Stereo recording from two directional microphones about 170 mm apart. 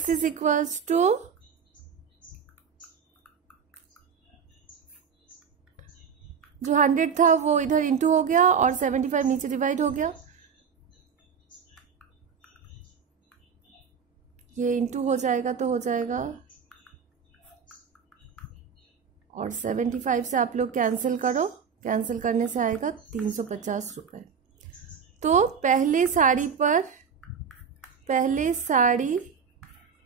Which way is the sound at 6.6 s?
45° right (ahead or behind).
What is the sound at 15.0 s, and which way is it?
A woman's voice, 45° right (ahead or behind).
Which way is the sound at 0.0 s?
45° right (ahead or behind).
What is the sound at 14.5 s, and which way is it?
A woman's voice, 45° right (ahead or behind).